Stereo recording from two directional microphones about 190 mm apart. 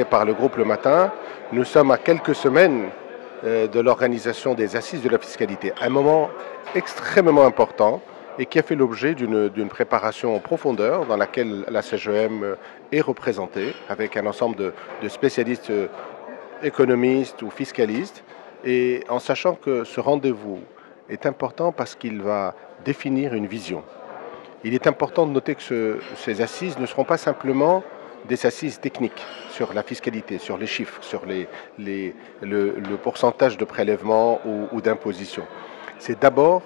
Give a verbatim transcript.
Par le groupe Le Matin, nous sommes à quelques semaines de l'organisation des assises de la fiscalité. Un moment extrêmement important et qui a fait l'objet d'une préparation en profondeur dans laquelle la C G E M est représentée avec un ensemble de, de spécialistes économistes ou fiscalistes, et en sachant que ce rendez-vous est important parce qu'il va définir une vision. Il est important de noter que ce, ces assises ne seront pas simplement des assises techniques sur la fiscalité, sur les chiffres, sur les, les, le, le pourcentage de prélèvement ou, ou d'imposition. C'est d'abord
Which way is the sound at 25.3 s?
15° left (ahead or behind).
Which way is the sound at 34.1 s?
25° left (ahead or behind).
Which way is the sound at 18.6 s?
10° left (ahead or behind).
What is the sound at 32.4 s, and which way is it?
Speech, 15° left (ahead or behind).